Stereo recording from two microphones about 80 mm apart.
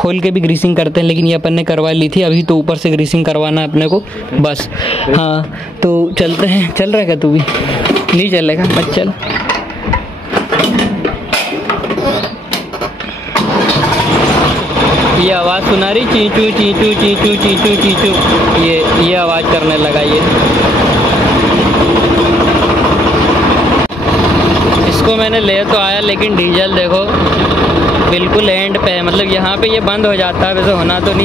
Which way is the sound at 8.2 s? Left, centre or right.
Left.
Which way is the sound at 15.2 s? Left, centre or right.
Centre.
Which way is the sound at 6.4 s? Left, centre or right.
Left.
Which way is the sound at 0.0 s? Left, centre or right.
Centre.